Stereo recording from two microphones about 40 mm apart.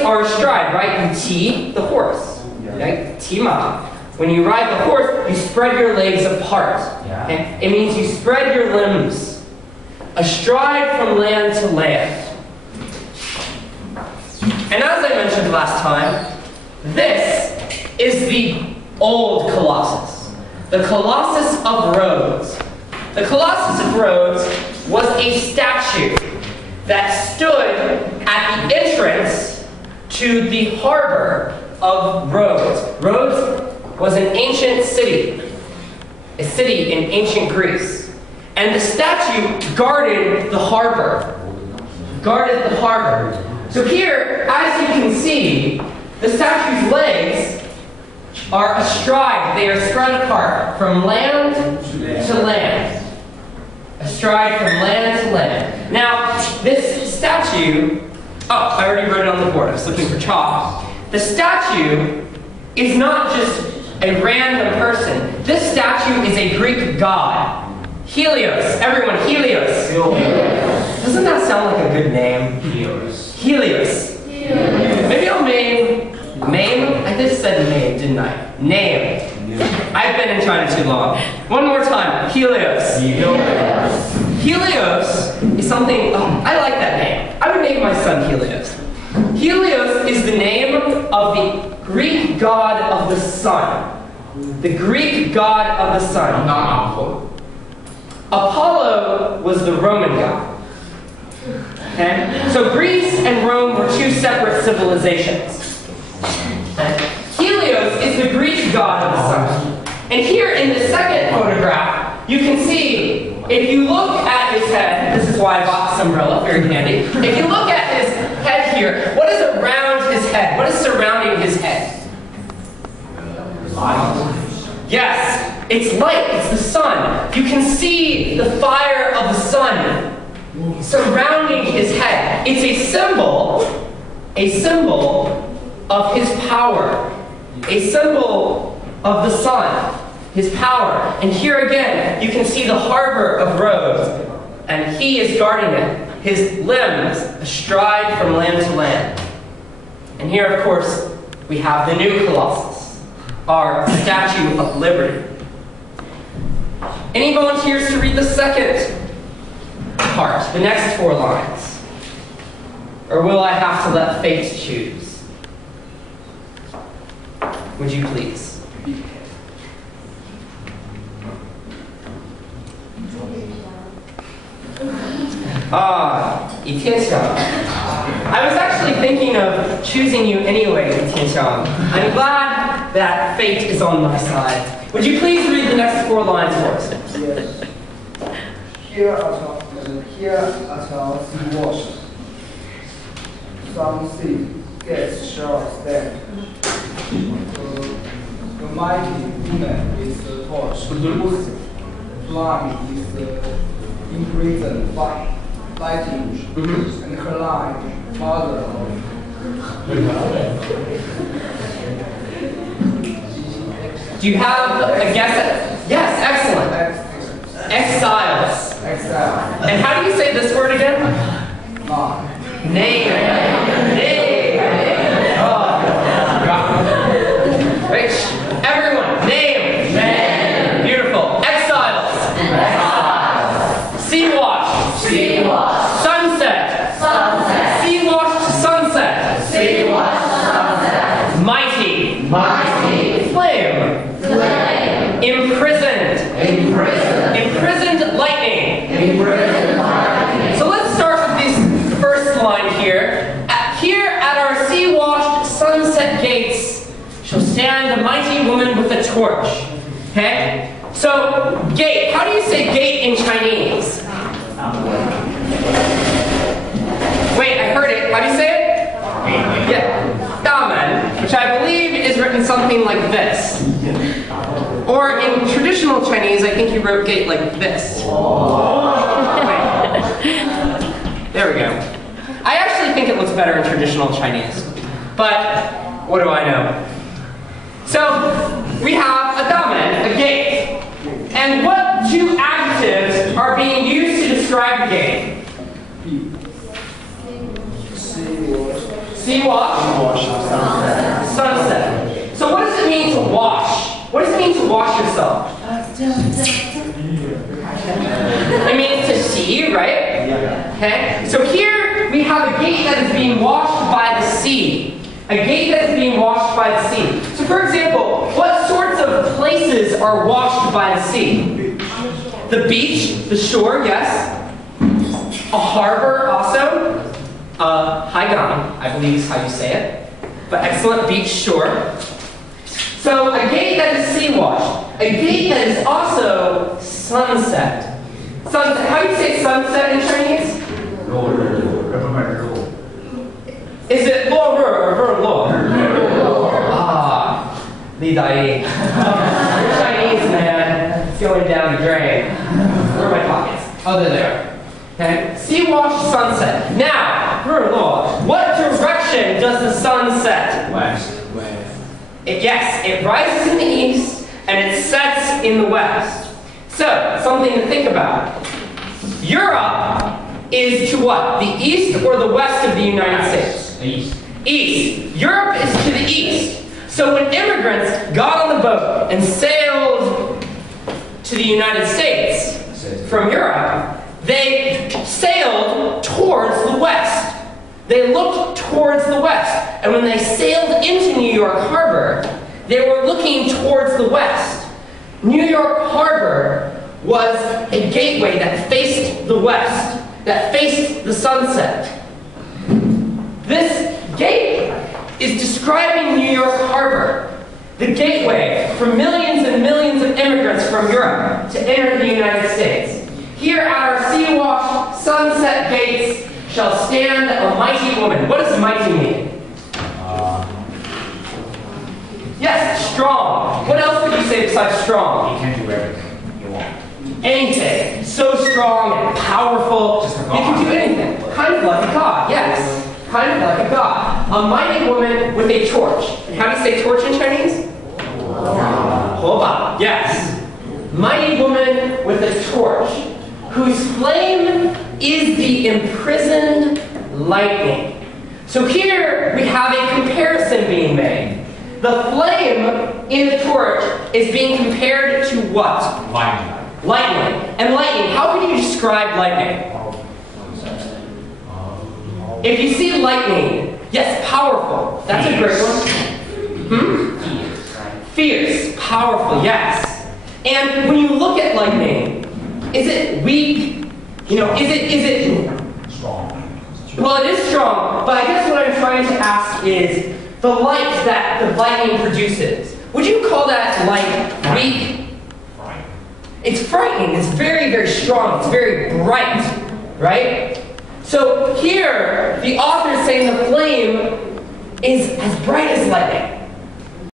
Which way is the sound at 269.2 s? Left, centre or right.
Centre.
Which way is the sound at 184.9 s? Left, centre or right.
Centre.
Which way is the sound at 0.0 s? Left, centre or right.
Centre.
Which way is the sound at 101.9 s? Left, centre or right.
Centre.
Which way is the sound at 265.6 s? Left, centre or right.
Centre.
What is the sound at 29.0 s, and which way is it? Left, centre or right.
A woman's voice, centre.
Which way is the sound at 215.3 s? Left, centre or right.
Centre.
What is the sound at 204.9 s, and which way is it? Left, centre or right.
Speech, centre.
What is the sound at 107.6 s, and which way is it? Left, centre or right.
A woman's voice, centre.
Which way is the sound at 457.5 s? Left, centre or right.
Centre.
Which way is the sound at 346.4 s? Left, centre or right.
Centre.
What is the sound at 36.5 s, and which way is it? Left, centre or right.
A woman's voice, centre.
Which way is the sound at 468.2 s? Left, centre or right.
Centre.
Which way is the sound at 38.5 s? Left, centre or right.
Centre.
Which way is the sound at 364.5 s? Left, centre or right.
Centre.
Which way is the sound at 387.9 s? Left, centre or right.
Centre.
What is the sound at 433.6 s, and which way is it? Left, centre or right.
A man's voice, centre.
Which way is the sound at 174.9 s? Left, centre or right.
Right.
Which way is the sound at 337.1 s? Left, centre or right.
Centre.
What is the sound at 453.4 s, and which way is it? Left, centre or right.
A man's voice, centre.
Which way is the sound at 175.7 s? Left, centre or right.
Centre.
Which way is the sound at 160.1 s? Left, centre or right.
Centre.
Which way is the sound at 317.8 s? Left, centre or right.
Centre.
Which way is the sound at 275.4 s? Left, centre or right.
Centre.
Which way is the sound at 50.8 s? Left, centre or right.
Centre.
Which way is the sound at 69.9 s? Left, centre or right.
Right.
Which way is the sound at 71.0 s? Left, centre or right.
Centre.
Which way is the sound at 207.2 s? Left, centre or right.
Centre.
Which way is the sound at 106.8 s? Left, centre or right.
Centre.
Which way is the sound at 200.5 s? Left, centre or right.
Centre.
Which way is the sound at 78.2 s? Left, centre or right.
Centre.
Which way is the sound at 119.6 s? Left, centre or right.
Centre.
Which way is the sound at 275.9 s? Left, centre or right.
Centre.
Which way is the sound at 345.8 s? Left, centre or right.
Right.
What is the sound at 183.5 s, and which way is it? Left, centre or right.
A man's voice, left.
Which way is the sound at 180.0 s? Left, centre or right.
Left.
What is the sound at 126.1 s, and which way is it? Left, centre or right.
A woman's voice, centre.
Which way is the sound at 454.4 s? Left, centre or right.
Centre.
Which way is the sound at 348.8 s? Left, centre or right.
Centre.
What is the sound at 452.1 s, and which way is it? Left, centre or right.
A woman's voice, centre.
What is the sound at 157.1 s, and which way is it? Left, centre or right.
A man's voice, centre.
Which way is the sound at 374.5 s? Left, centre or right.
Centre.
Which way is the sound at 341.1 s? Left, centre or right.
Centre.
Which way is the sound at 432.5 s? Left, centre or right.
Centre.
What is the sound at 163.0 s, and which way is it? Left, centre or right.
A man's voice, centre.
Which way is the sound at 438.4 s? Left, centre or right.
Right.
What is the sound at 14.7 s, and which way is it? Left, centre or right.
A woman's voice, centre.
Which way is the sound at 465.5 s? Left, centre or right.
Right.